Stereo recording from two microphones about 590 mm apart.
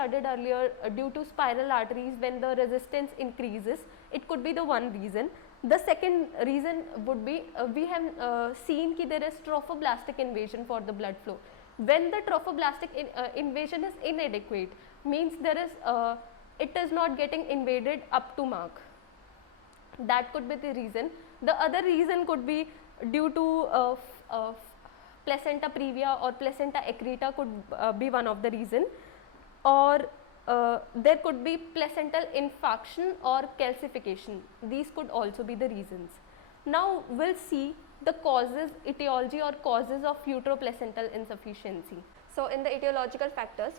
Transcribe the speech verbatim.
studied earlier, uh, due to spiral arteries, when the resistance increases, it could be the one reason. The second reason would be, uh, we have uh, seen that there is trophoblastic invasion for the blood flow. When the trophoblastic in, uh, invasion is inadequate, means there is, uh, it is not getting invaded up to mark. That could be the reason. The other reason could be due to uh, uh, placenta previa or placenta accreta could uh, be one of the reason, or uh, there could be placental infarction or calcification. These could also be the reasons. Now we will see the causes, etiology or causes of uteroplacental insufficiency. So in the etiological factors,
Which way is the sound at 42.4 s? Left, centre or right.
Right.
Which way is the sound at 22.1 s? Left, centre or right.
Left.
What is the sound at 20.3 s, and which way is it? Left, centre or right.
A woman's voice, left.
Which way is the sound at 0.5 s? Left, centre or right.
Left.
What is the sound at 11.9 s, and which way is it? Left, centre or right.
A woman's voice, left.